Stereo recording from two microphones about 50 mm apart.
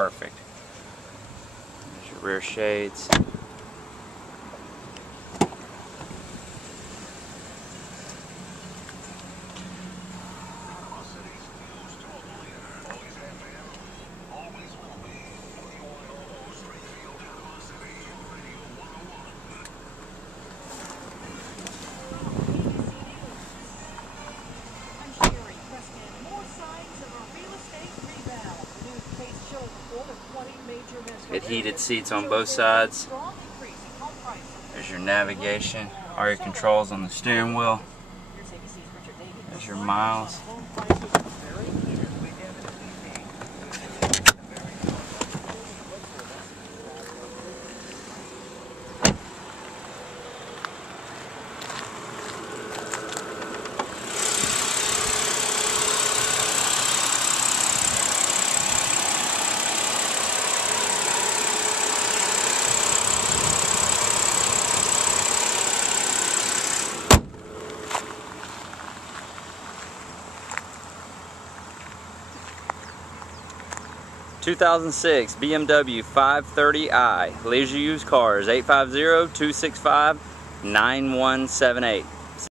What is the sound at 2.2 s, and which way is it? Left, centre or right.
Speech, centre.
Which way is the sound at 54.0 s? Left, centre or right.
Centre.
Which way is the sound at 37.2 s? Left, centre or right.
Left.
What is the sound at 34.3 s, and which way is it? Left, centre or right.
Speech, centre.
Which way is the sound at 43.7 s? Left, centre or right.
Centre.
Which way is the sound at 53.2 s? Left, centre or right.
Left.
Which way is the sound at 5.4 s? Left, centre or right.
Centre.